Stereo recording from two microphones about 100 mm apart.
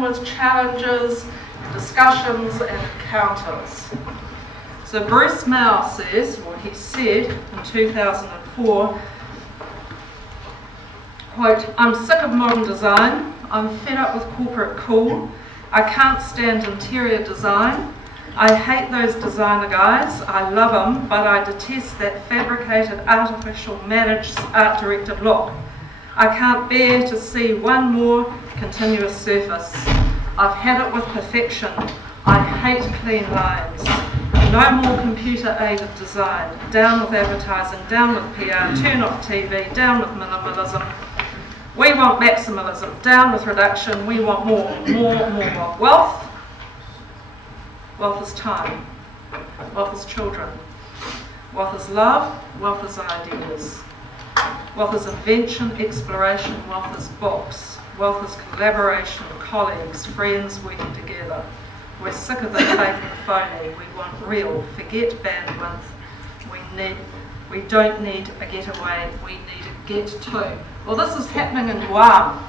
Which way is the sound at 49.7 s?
10° right (ahead or behind).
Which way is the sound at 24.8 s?
25° right (ahead or behind).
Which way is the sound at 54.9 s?
5° right (ahead or behind).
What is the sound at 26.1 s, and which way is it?
A woman's voice, 5° right (ahead or behind).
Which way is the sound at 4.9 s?
5° right (ahead or behind).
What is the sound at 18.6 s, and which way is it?
A woman's voice, 10° right (ahead or behind).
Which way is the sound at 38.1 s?
20° right (ahead or behind).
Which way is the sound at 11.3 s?
10° right (ahead or behind).